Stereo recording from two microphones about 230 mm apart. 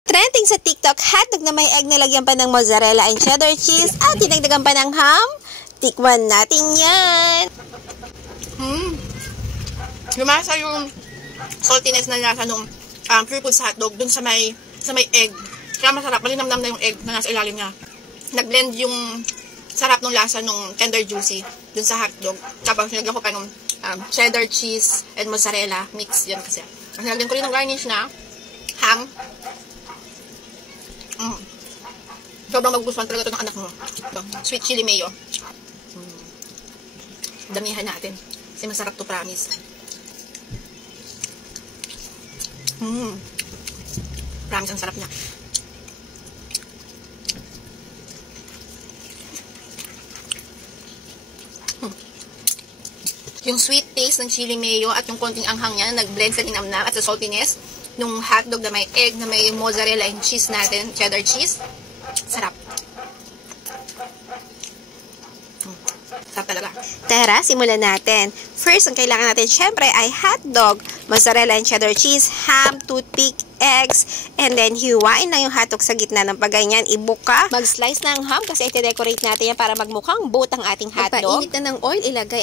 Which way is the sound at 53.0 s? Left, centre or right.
Centre.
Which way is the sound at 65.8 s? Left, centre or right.
Centre.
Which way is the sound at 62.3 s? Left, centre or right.
Centre.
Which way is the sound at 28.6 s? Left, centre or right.
Centre.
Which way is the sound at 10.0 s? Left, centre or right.
Centre.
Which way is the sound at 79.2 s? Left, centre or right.
Left.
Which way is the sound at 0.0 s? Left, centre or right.
Left.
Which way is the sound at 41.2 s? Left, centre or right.
Centre.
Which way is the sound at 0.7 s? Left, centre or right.
Centre.